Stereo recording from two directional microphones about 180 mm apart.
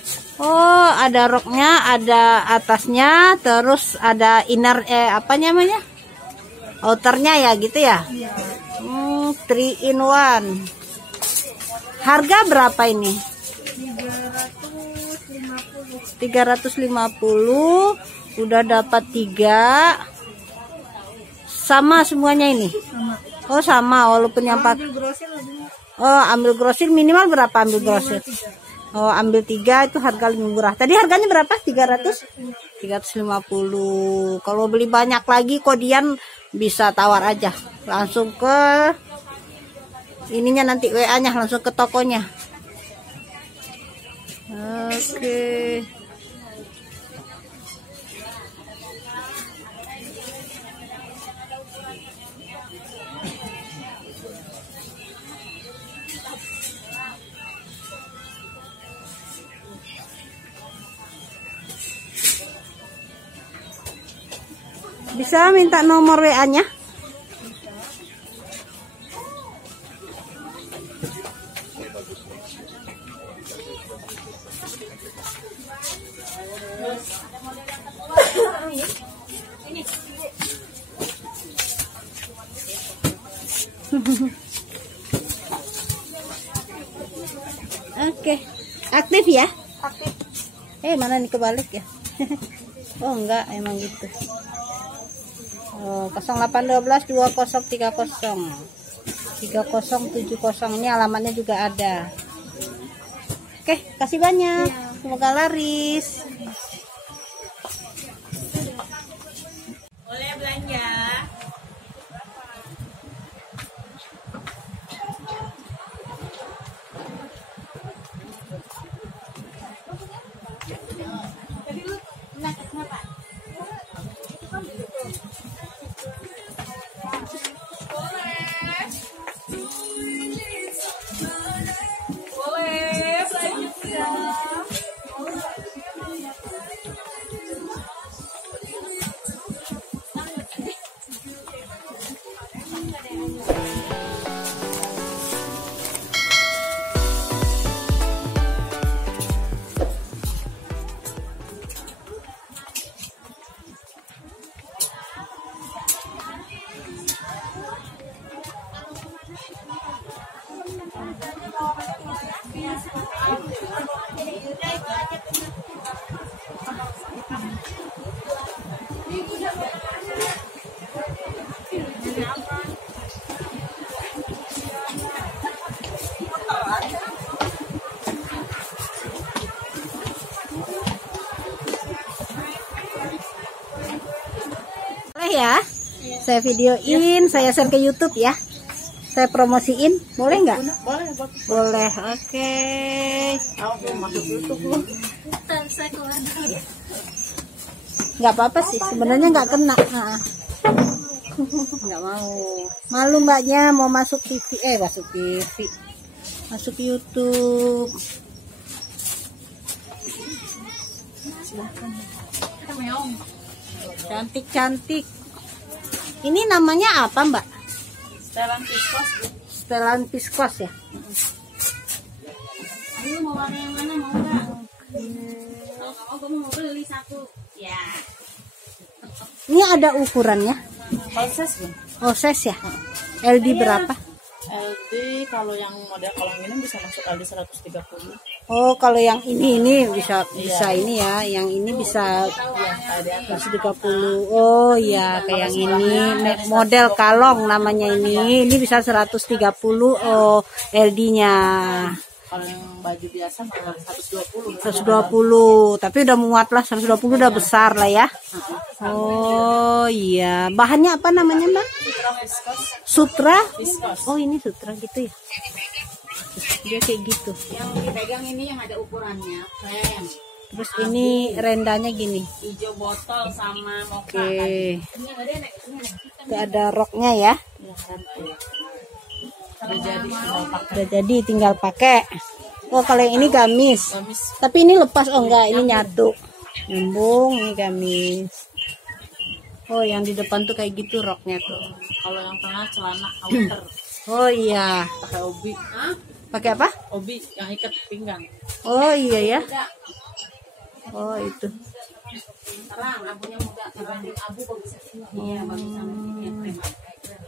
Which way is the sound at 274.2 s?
Centre (ahead or behind).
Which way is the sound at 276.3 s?
10° right (ahead or behind).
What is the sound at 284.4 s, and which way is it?
Speech, 20° right (ahead or behind).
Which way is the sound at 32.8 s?
Centre (ahead or behind).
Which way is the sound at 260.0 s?
Centre (ahead or behind).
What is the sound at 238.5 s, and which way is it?
A woman's voice, centre (ahead or behind).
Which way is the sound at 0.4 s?
10° left (ahead or behind).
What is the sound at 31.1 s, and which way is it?
A woman's voice, 5° left (ahead or behind).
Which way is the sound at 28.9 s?
10° right (ahead or behind).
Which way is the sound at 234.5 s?
35° left (ahead or behind).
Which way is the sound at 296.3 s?
10° right (ahead or behind).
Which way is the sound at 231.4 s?
10° left (ahead or behind).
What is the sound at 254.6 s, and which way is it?
Speech, centre (ahead or behind).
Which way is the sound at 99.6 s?
5° right (ahead or behind).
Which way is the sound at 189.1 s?
5° right (ahead or behind).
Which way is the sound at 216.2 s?
Centre (ahead or behind).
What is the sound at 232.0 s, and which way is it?
A child's voice, 5° right (ahead or behind).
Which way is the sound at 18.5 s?
10° right (ahead or behind).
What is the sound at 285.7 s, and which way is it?
A woman's voice, 15° right (ahead or behind).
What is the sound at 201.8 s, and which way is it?
Speech, 20° right (ahead or behind).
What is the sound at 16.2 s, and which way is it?
Speech, centre (ahead or behind).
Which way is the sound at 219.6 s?
10° right (ahead or behind).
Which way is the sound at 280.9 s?
Centre (ahead or behind).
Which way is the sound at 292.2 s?
25° left (ahead or behind).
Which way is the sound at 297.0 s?
30° right (ahead or behind).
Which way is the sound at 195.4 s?
55° left (ahead or behind).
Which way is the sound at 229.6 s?
25° right (ahead or behind).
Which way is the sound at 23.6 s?
Centre (ahead or behind).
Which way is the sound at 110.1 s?
55° right (ahead or behind).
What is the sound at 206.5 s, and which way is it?
Speech, 30° right (ahead or behind).